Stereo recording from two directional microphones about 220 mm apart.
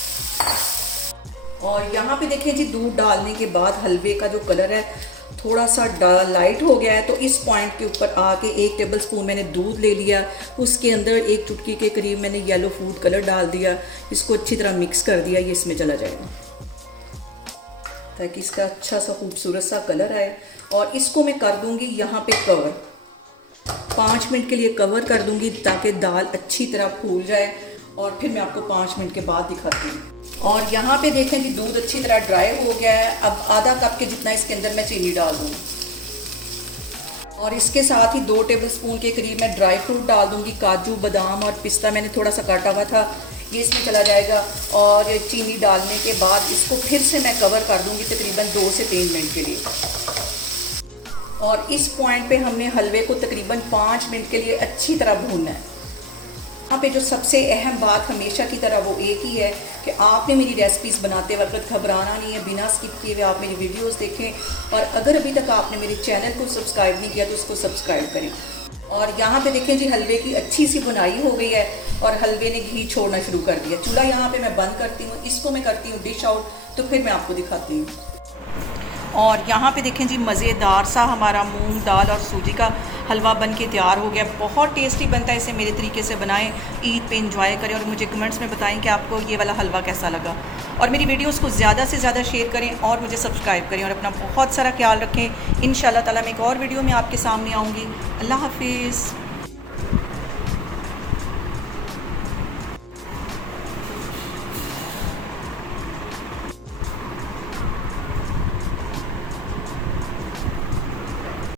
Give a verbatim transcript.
और यहाँ पे देखें जी, दूध डालने के बाद हलवे का जो कलर है थोड़ा सा लाइट हो गया है। तो इस पॉइंट के ऊपर आके एक टेबल स्पून मैंने दूध ले लिया, उसके अंदर एक चुटकी के करीब मैंने येलो फूड कलर डाल दिया, इसको अच्छी तरह मिक्स कर दिया, ये इसमें चला जाएगा ताकि इसका अच्छा सा खूबसूरत सा कलर आए। और इसको मैं कर दूंगी यहाँ पे कवर, पाँच मिनट के लिए कवर कर दूंगी ताकि दाल अच्छी तरह फूल जाए, और फिर मैं आपको पाँच मिनट के बाद दिखाती हूँ। और यहाँ पे देखें कि दूध अच्छी तरह ड्राई हो गया है। अब आधा कप के जितना इसके अंदर मैं चीनी डाल दूँगी, और इसके साथ ही दो टेबलस्पून के करीब मैं ड्राई फ्रूट डाल दूँगी। काजू, बादाम और पिस्ता मैंने थोड़ा सा काटा हुआ था, ये इसमें चला जाएगा। और चीनी डालने के बाद इसको फिर से मैं कवर कर दूँगी तकरीबन दो से तीन मिनट के लिए। और इस पॉइंट पे हमने हलवे को तकरीबन पाँच मिनट के लिए अच्छी तरह भूनना है। यहाँ पे जो सबसे अहम बात हमेशा की तरह वो एक ही है कि आपने मेरी रेसिपीज़ बनाते वक्त घबराना नहीं है, बिना स्किप किए हुए आप मेरी वीडियोस देखें। और अगर अभी तक आपने मेरे चैनल को सब्सक्राइब नहीं किया तो उसको सब्सक्राइब करें। और यहाँ पे देखें जी, हलवे की अच्छी सी बुनाई हो गई है और हलवे ने घी छोड़ना शुरू कर दिया। चूल्हा यहाँ पे मैं बंद करती हूँ, इसको मैं करती हूँ डिश आउट, तो फिर मैं आपको दिखाती हूँ। और यहाँ पे देखें जी, मज़ेदार सा हमारा मूंग दाल और सूजी का हलवा बन के तैयार हो गया। बहुत टेस्टी बनता है, इसे मेरे तरीके से बनाएं, ईद पे एंजॉय करें और मुझे कमेंट्स में बताएं कि आपको ये वाला हलवा कैसा लगा। और मेरी वीडियोस को ज़्यादा से ज़्यादा शेयर करें और मुझे सब्सक्राइब करें, और अपना बहुत सारा ख्याल रखें। इंशाल्लाह ताला मैं एक और वीडियो में आपके सामने आऊँगी। अल्लाह हाफिज़।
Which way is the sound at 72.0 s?
50° left (ahead or behind).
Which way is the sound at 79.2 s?
Centre (ahead or behind).